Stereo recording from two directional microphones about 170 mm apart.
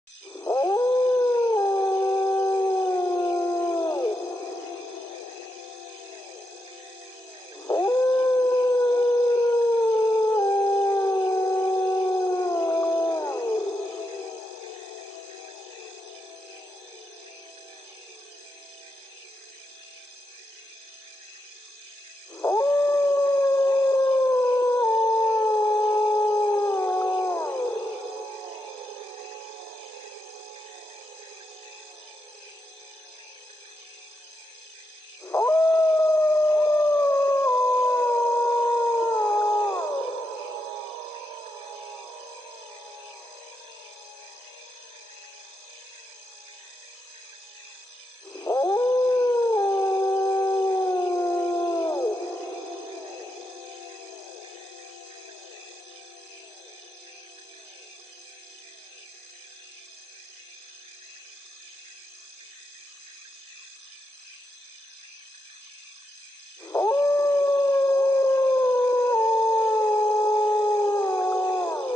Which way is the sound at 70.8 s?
15° left (ahead or behind).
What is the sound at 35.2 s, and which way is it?
Howl, 15° left (ahead or behind).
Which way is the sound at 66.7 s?
15° left (ahead or behind).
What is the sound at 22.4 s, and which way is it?
Howl, 15° left (ahead or behind).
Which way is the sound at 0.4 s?
20° left (ahead or behind).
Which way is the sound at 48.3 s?
20° left (ahead or behind).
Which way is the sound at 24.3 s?
15° left (ahead or behind).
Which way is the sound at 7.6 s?
15° left (ahead or behind).